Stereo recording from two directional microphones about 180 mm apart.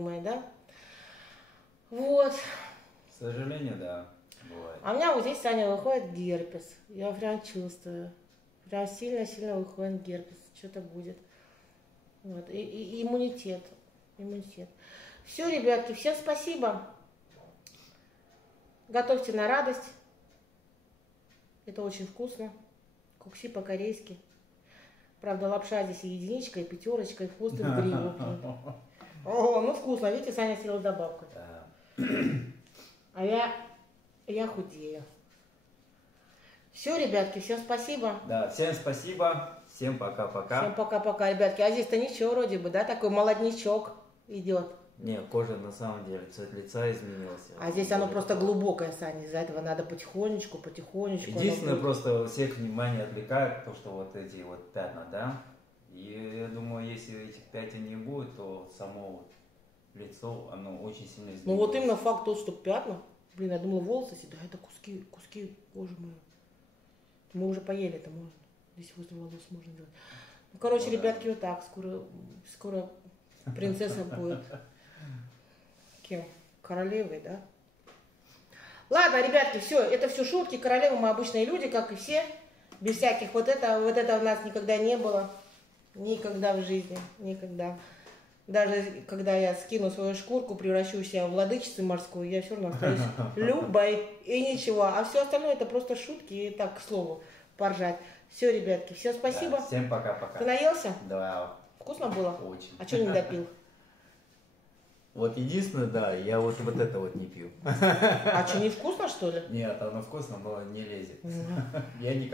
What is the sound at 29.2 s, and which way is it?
Speech, 5° right (ahead or behind).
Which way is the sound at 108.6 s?
5° right (ahead or behind).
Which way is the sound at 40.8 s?
Centre (ahead or behind).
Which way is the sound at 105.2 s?
20° left (ahead or behind).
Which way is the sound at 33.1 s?
5° right (ahead or behind).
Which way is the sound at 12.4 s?
5° right (ahead or behind).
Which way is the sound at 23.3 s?
5° right (ahead or behind).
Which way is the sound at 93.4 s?
5° right (ahead or behind).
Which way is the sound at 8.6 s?
5° right (ahead or behind).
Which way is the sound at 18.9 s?
5° right (ahead or behind).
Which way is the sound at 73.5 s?
5° right (ahead or behind).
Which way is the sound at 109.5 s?
15° left (ahead or behind).